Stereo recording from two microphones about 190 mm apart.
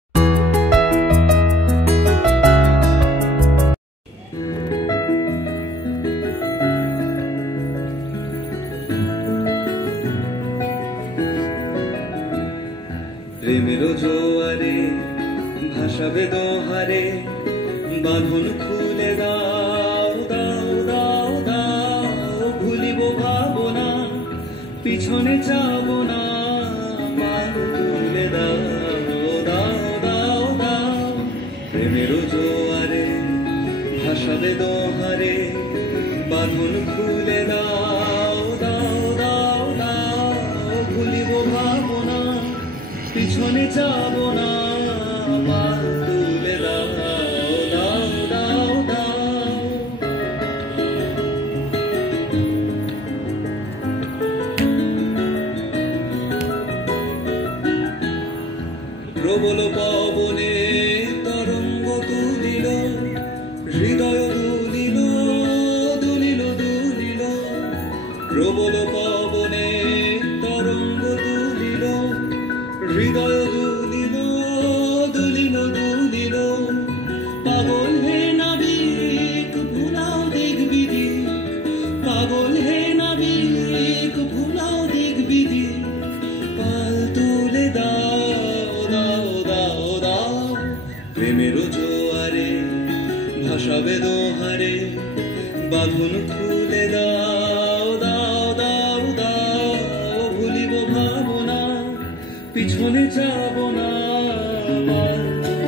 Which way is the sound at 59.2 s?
30° left (ahead or behind).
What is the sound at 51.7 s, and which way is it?
Music, 35° left (ahead or behind).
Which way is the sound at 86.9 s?
35° left (ahead or behind).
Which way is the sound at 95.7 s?
35° left (ahead or behind).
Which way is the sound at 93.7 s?
35° left (ahead or behind).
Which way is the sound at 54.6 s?
35° left (ahead or behind).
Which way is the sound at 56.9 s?
35° left (ahead or behind).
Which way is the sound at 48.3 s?
25° left (ahead or behind).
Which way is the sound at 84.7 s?
35° left (ahead or behind).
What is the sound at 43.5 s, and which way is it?
Music, 20° left (ahead or behind).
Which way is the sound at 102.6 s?
25° left (ahead or behind).